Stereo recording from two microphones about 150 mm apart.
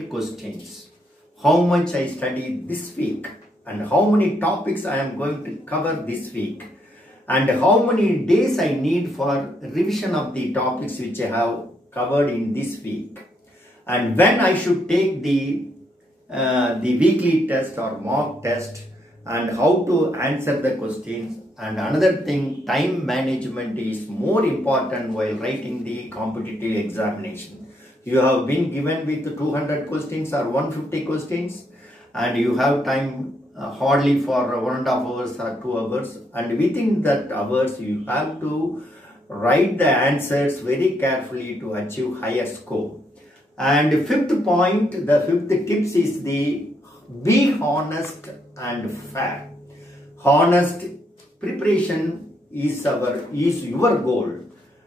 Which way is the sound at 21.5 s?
Centre (ahead or behind).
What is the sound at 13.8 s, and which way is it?
Speech, 10° left (ahead or behind).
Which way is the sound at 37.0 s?
15° left (ahead or behind).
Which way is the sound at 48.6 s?
20° left (ahead or behind).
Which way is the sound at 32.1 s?
Centre (ahead or behind).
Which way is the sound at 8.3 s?
Centre (ahead or behind).